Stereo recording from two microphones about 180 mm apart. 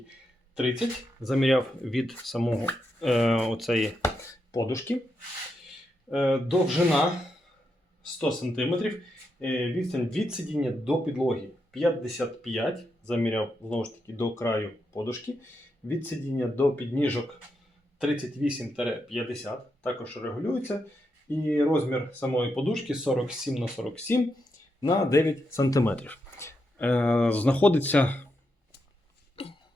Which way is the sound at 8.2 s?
5° left (ahead or behind).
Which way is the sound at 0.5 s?
5° right (ahead or behind).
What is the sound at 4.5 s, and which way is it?
Speech, 15° left (ahead or behind).